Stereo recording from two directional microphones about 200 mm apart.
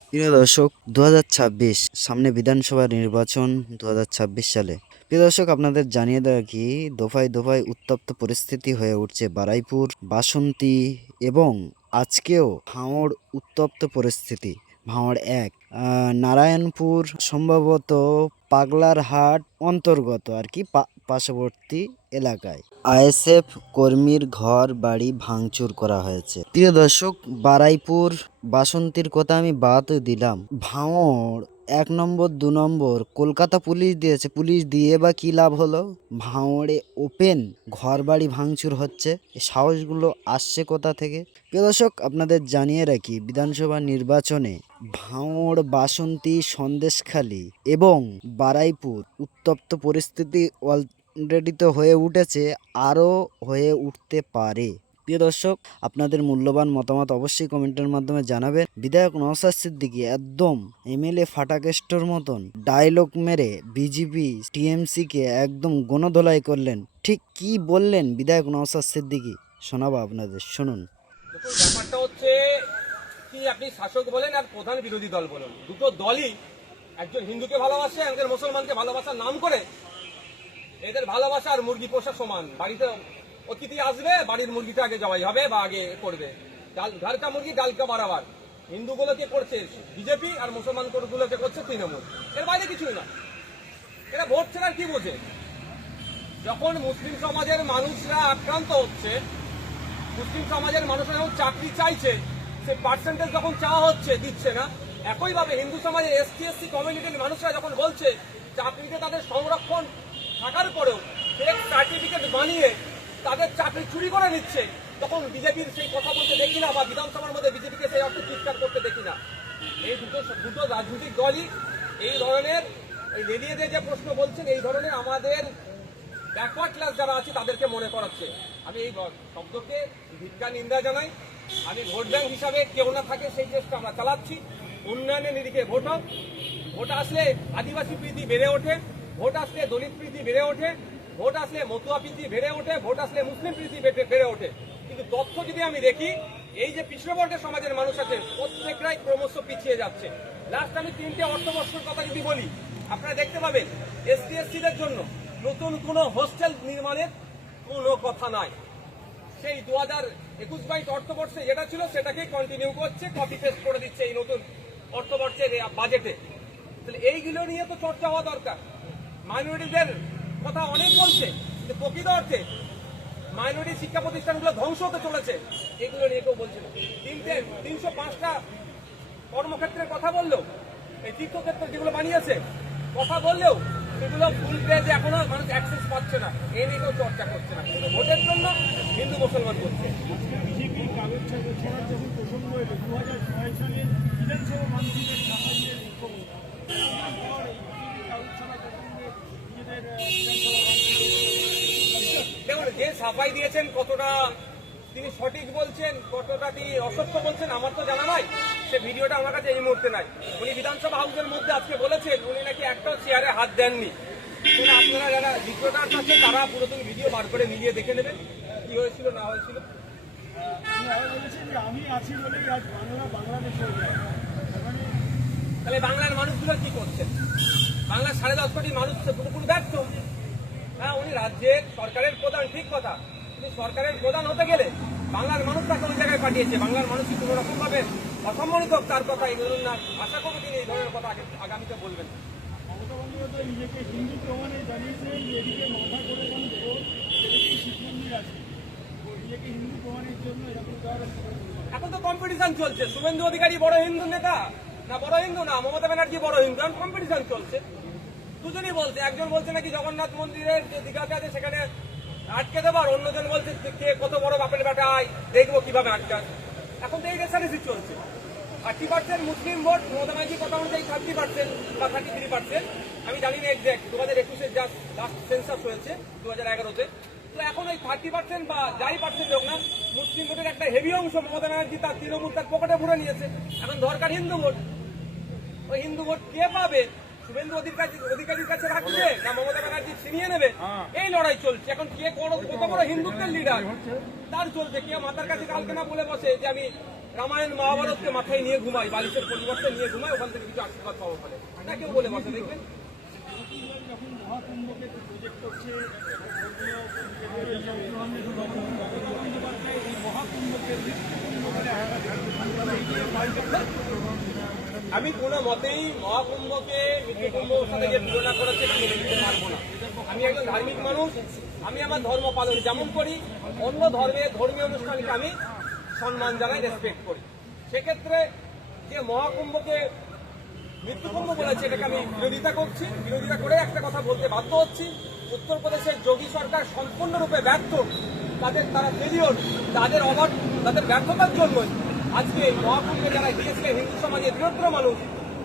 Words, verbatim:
প্রিয় দর্শক, দু হাজার ছাব্বিশ সামনে বিধানসভা নির্বাচন দু হাজার ছাব্বিশ সালে। প্রিয় দর্শক, আপনাদের জানিয়ে দেওয়া কি দফায় দফায় উত্তপ্ত পরিস্থিতি হয়ে উঠছে বারুইপুর, বাসন্তী এবং আজকেও ভাঙড় উত্তপ্ত পরিস্থিতি। ভাঙড় এক, নারায়ণপুর সম্ভবত পাগলার হাট অন্তর্গত আর কি পার্শ্ববর্তী এলাকায় আইএসএফ কর্মীর ঘর বাড়ি ভাঙচুর করা হয়েছে। প্রিয় দর্শক, বারুইপুর বাসন্তীর কথা আমি বাদ দিলাম, ভাঙড় এক নম্বর দু নম্বর কলকাতা পুলিশ দিয়েছে, পুলিশ দিয়ে বা কি লাভ হলো? ভাঙড়ে ওপেন ঘর বাড়ি ভাঙচুর হচ্ছে, এই সাহসগুলো আসছে কোথা থেকে? প্রিয় দর্শক, আপনাদের জানিয়ে রাখি বিধানসভা নির্বাচনে ভাঙড়, বাসন্তী, সন্দেশখালী এবং বারুইপুর উত্তপ্ত পরিস্থিতি অলরেডি তো হয়ে উঠেছে, আরও হয়ে উঠতে পারে। প্রিয় দর্শক, আপনাদের মূল্যবান মতামত অবশ্যই কমেন্টের মাধ্যমে জানাবেন। বিধায়ক নওশাদ সিদ্দিকী একদম এমএলএ ফাটাকেস্টর মতন ডায়লগ মেরে বিজেপি টিএমসি কে একদম গণধোলাই করলেন। ঠিক কি বললেন বিধায়ক নওশাদ সিদ্দিকী শোনাবো আপনাদের, শুনুন। ব্যাপারটা হচ্ছে কি, আপনি শাসক বলেন আর প্রধান বিরোধী দল বলেন, দুটো দলই একজন হিন্দুকে ভালোবাসে, একজন মুসলমানকে ভালোবাসার নাম করে এদের ভালোবাসা আর মুরগি পোষা সমান। বাড়িতে অতিথি আসবে, বাড়ির মুরগিটা আগে জবাই হবে বা আগে করবে, ঘর কা মুরগি ডালকা বারাবার। হিন্দুগুলোকে করছে বিজেপি আর মুসলমান গুলোকে করছে তৃণমূল, এর বাইরে কিছুই না। এরা ভোট ছাড়া কি বোঝে? যখন মুসলিম সমাজের মানুষরা আক্রান্ত হচ্ছে, মুসলিম সমাজের মানুষরা যখন চাকরি চাইছে, সে পার্সেন্টেজ যখন চাওয়া হচ্ছে দিচ্ছে না, একইভাবে হিন্দু সমাজের এসটি এসসি কমিউনিটির মানুষরা যখন বলছে চাকরিতে তাদের সংরক্ষণ থাকার পরেও ফেক সার্টিফিকেট বানিয়ে তাদের চাকরি চুরি করে নিচ্ছে, তখন বিজেপির সেই কথা বলতে দেখি না, বা বিধানসভার মধ্যে বিজেপিকে সেই অর্থে চিৎকার করতে দেখি না। এই দুটো দুটো রাজনৈতিক দলই এই ধরনের এই লেলিয়ে দিয়ে যে প্রশ্ন বলছেন, এই ধরনের আমাদের ব্যাকওয়ার্ড ক্লাস যারা আছে তাদেরকে মনে করাচ্ছে। আমি এই শব্দকে ধিক্কার নিন্দা জানাই। আমি ভোট ব্যাংক হিসাবে কেউ না থাকে সেই চেষ্টা আমরা চালাচ্ছি। উন্নয়নের নিরিখে ভোট হোক, ভোট আসলে আদিবাসী প্রীতি বেড়ে ওঠে, ভোট আসলে দলিত প্রীতি বেড়ে ওঠে, ভোট আসলে মতুয়া প্রীতি বেড়ে ওঠে, ভোট আসলে মুসলিম প্রীতি বেড়ে ওঠে। কিন্তু তথ্য যদি আমি দেখি, এই যে পিছড়বর্গের সমাজের মানুষ আছে প্রত্যেকটাই ক্রমশ পিছিয়ে যাচ্ছে। লাস্ট আমি তিনটে অর্থবর্ষের কথা যদি বলি, আপনারা দেখতে পাবেন এসটি এসসিদের জন্য নতুন কোনো হোস্টেল নির্মাণের কোনো কথা নাই। সেই দু হাজার একুশ বাইশ অর্থবর্ষে যেটা ছিল সেটাকেই কন্টিনিউ করছে, কপি পেস্ট করে দিচ্ছে এই নতুন অর্থবর্ষের বাজেটে। তাহলে এইগুলো নিয়ে তো চর্চা হওয়া দরকার। মাইনরিটিদের কথা অনেক বলছে, কিন্তু প্রকৃত অর্থে মাইনরিটি শিক্ষা প্রতিষ্ঠানগুলো ধ্বংস হতে চলেছে, এগুলো নিয়ে কেউ বলছে না। তিনটে তিনশো পাঁচটা কর্মক্ষেত্রের কথা বললেও, এই তীর্থক্ষেত্র যেগুলো বানিয়েছে কথা বললেও সেগুলো ফুল প্লেজ এখনো মানুষ অ্যাক্সেস পাচ্ছে না, এ নিয়ে কেউ চর্চা করছে না। শুধু ভোটের জন্য হিন্দু মুসলমান করছে। বিজেপি কাগজ ছড়ার যখন প্রসঙ্গ এলো দু হাজার ছয় সালে বিধানসভা মানুষের সামনে বিক্ষোভ দেখুন, যে সাফাই দিয়েছেন কতটা তিনি সঠিক বলছেন কতটা তিনি অসত্য বলছেন আমার তো জানা নাই, সে ভিডিওটা আমার কাছে এই মুহূর্তে নাই। উনি বিধানসভা হাউসের মধ্যে আজকে বলেছেন উনি নাকি একটাও চেয়ারে হাত দেননি। আপনারা যারা ভিডিওটার কাছে তারা পুরোপুরি ভিডিও বার করে মিলিয়ে দেখে নেবেন কি হয়েছিল না হয়েছিল। আমি আছি বলেই আজ বাংলা বাংলাদেশে তাহলে বাংলার মানুষগুলো কি করছেন? বাংলার সাড়ে দশ কোটি মানুষ পুরোপুরি ব্যর্থ। হ্যাঁ, উনি রাজ্যের সরকারের প্রধান, ঠিক কথা, কিন্তু সরকারের প্রধান হতে গেলে বাংলার মানুষ তাকে ওই জায়গায় পাঠিয়েছে। বাংলার মানুষ কি কোনো রকম ভাবে অসম্মানিত তার কথা এই ধরুন না, আশা করবো তিনি এই ধরনের কথা আগামীতে বলবেন। মমতা বন্দ্যোপাধ্যায় নিজেকে হিন্দু প্রমাণে জানিয়েছেন এদিকে মাথা করে শিব মন্দির আছে, নিজেকে হিন্দু প্রমাণের জন্য এরকম। এখন তো কম্পিটিশন চলছে, শুভেন্দু অধিকারী বড় হিন্দু নেতা না বড় হিন্দু না মমতা ব্যানার্জি বড় হিন্দু, এখন কম্পিটিশন চলছে। দুজনই বলছে, একজন বলছে নাকি জগন্নাথ মন্দিরের যে দীঘাতে আছে সেখানে আটকে দেবার, অন্যজন বলছে কে কত বড় বাপের বেটায় দেখবো কিভাবে আটকান। এখন তো এই রেসারেসি চলছে। থার্টি পার্সেন্ট মুসলিম ভোট মমতা ব্যানার্জির কথা অনুযায়ী থার্টি পার্সেন্ট বা থার্টি থ্রি পার্সেন্ট আমি জানি না এক্সাক্ট, দু হাজার একুশের যা লাস্ট সেন্সাস হয়েছে দু হাজার এগারোতে। তো এখন ওই থার্টি পার্সেন্ট বা যাই পার্সেন্ট হোক না, মুসলিম ভোটের একটা হেভি অংশ মমতা ব্যানার্জি তার তৃণমূল তার পকেটে ভরে নিয়েছে। এখন দরকার হিন্দু ভোট। ওই হিন্দু ভোট কে পাবে? শুভেন্দু অধিকারীর কাছে রাখবে না মমতা ব্যানার্জি ছিনিয়ে নেবে? এই লড়াই চলছে। এখন কে কত বড় হিন্দুত্বের লিডার তার চলছে। কে মাথার কাছে কালকে না বলে বসে যে আমি রামায়ণ মহাভারতকে মাথায় নিয়ে ঘুমাই, বালিশের পরিবর্তে নিয়ে ঘুমাই, ওখান থেকে কিছু আশীর্বাদ পাবো বলে না কেউ বলে বসে। দেখবেন যখন মহাকুম্ভকে প্রজেক্ট করছে আমি কোনো মতেই মহাকুম্ভকে মৃত্যুকুম্ভর সাথে যে তুলনা করেছে আমি নিতে পারবো না। আমি একজন ধার্মিক মানুষ, আমি আমার ধর্ম পালন যেমন করি অন্য ধর্মের ধর্মীয় অনুষ্ঠানকে আমি সম্মান জানাই, রেসপেক্ট করি। সেক্ষেত্রে যে মহাকুম্ভকে মৃত্যুকুম্ভ বলেছে এটাকে আমি বিরোধিতা করছি। বিরোধিতা করে একটা কথা বলতে বাধ্য হচ্ছি, উত্তরপ্রদেশের যোগী সরকার সম্পূর্ণরূপে ব্যর্থ, তাদের তারা ফেলিওর, তাদের অভাব, তাদের ব্যর্থতার জন্যই আজকে মহাকুম্ভে যারা গিয়েছিলেন হিন্দু সমাজের বৃহত্তর মানুষ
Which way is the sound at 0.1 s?
45° right (ahead or behind).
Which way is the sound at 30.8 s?
20° right (ahead or behind).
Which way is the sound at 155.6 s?
10° left (ahead or behind).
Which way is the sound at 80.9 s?
20° left (ahead or behind).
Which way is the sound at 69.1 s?
35° right (ahead or behind).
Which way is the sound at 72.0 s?
20° left (ahead or behind).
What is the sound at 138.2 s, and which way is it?
A man's voice, centre (ahead or behind).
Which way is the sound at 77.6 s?
20° left (ahead or behind).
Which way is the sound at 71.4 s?
Centre (ahead or behind).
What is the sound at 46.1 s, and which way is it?
Speech, 35° right (ahead or behind).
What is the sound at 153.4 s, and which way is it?
A man's voice, 10° left (ahead or behind).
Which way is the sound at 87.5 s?
15° left (ahead or behind).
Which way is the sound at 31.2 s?
30° right (ahead or behind).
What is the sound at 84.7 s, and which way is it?
A man's voice, 15° left (ahead or behind).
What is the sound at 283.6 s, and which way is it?
A man's voice, 10° left (ahead or behind).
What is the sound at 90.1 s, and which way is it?
A man's voice, 20° left (ahead or behind).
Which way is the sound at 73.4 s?
20° left (ahead or behind).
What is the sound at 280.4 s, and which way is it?
A man's voice, 10° left (ahead or behind).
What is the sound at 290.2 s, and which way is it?
A man's voice, 10° left (ahead or behind).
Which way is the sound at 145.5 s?
Centre (ahead or behind).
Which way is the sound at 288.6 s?
10° left (ahead or behind).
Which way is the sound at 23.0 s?
25° right (ahead or behind).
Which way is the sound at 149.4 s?
Centre (ahead or behind).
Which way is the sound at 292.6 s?
10° left (ahead or behind).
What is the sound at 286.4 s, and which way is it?
A man's voice, 10° left (ahead or behind).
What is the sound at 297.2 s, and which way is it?
A man's voice, 10° left (ahead or behind).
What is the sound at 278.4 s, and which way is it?
A man's voice, 10° left (ahead or behind).